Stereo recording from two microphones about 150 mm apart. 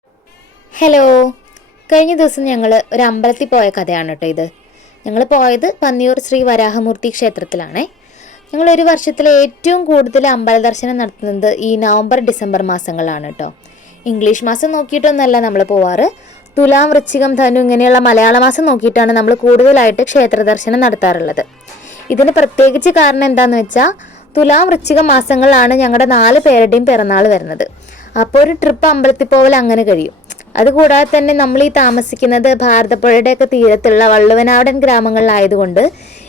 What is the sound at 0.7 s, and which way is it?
A woman's voice, 60° left (ahead or behind).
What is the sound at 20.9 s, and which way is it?
Speech, 80° left.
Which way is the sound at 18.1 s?
55° left (ahead or behind).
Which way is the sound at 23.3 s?
55° left (ahead or behind).